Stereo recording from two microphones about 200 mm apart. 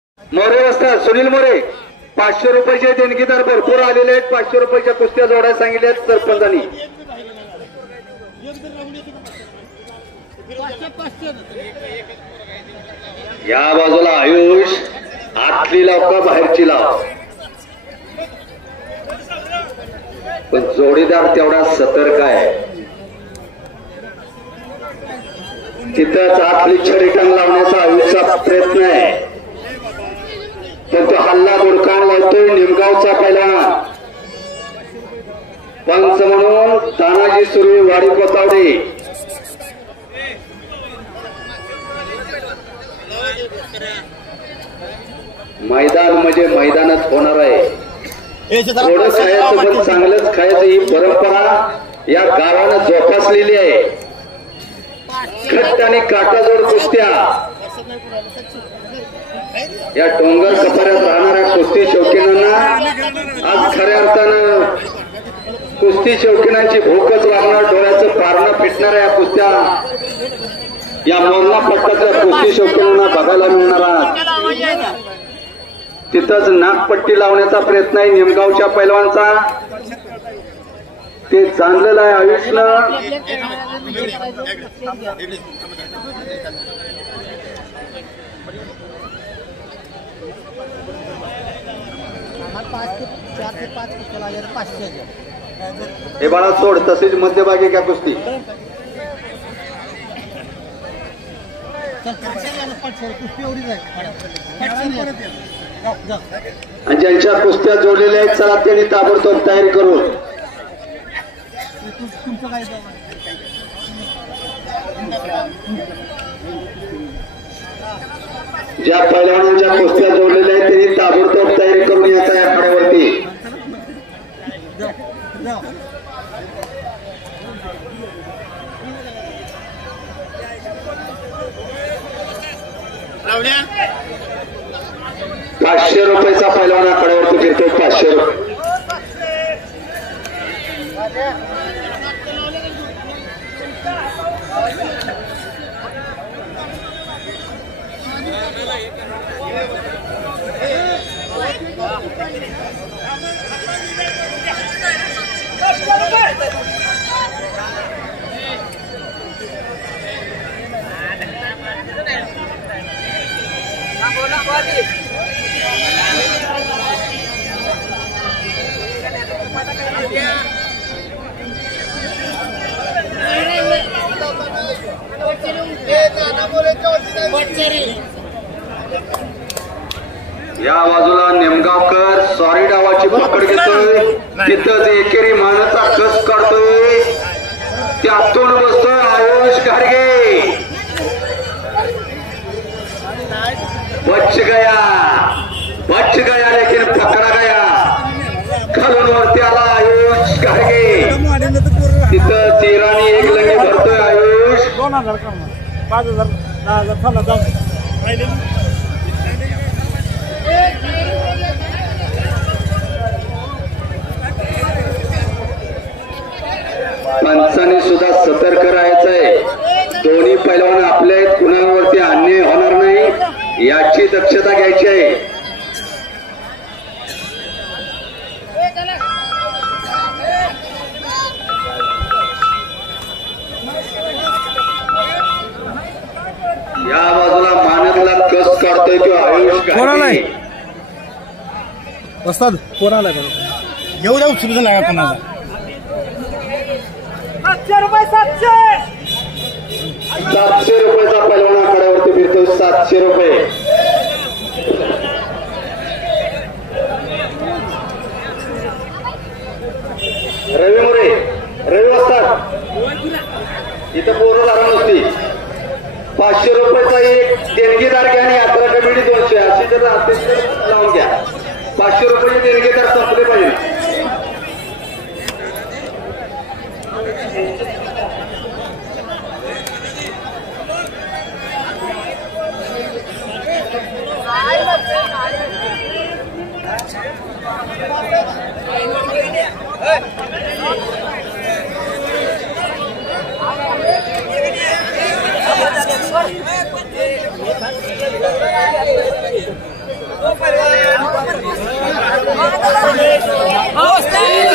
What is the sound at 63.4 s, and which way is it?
A man's voice, 45° left (ahead or behind).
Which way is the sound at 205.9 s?
20° right (ahead or behind).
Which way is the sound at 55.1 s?
50° left (ahead or behind).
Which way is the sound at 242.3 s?
25° left (ahead or behind).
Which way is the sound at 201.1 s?
15° left (ahead or behind).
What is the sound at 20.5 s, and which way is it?
A man's voice, 55° left (ahead or behind).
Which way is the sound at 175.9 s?
25° right (ahead or behind).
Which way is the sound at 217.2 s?
55° left (ahead or behind).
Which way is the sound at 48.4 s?
25° left (ahead or behind).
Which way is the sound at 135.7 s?
55° right (ahead or behind).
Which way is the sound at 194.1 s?
60° left (ahead or behind).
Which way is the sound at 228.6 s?
50° left (ahead or behind).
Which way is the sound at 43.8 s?
60° right (ahead or behind).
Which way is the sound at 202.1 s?
55° left (ahead or behind).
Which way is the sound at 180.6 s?
60° left (ahead or behind).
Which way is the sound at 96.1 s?
15° right (ahead or behind).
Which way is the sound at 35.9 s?
45° left (ahead or behind).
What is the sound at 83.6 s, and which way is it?
A man's voice, 15° left (ahead or behind).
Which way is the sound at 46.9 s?
50° left (ahead or behind).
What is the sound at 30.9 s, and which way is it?
A man's voice, 45° left (ahead or behind).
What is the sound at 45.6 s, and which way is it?
A man's voice, 50° left (ahead or behind).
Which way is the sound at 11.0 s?
55° left (ahead or behind).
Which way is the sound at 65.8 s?
50° left (ahead or behind).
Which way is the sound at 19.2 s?
40° left (ahead or behind).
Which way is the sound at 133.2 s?
40° left (ahead or behind).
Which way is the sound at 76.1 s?
10° left (ahead or behind).